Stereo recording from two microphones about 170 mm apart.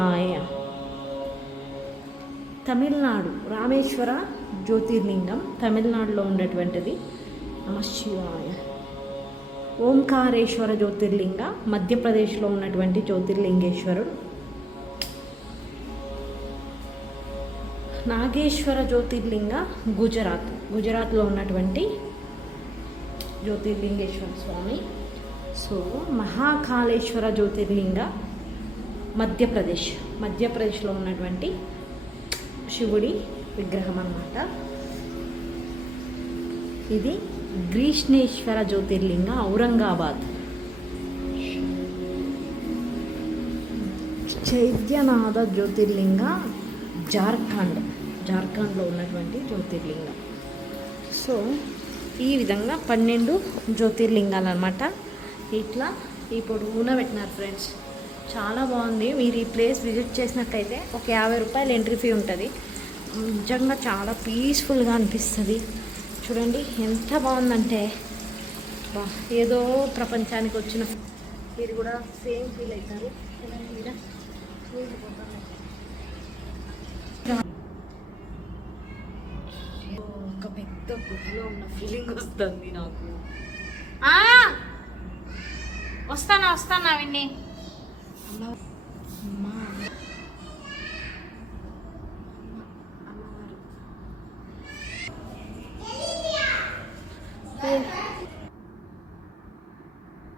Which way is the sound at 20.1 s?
5° right (ahead or behind).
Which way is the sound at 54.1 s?
Centre (ahead or behind).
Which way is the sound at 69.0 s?
25° right (ahead or behind).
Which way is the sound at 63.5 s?
5° left (ahead or behind).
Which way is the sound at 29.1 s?
5° right (ahead or behind).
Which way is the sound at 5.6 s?
Centre (ahead or behind).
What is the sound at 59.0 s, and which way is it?
Speech, 5° left (ahead or behind).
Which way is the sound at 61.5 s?
25° left (ahead or behind).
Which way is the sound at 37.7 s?
10° right (ahead or behind).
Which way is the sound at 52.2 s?
5° right (ahead or behind).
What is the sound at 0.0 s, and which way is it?
Music, centre (ahead or behind).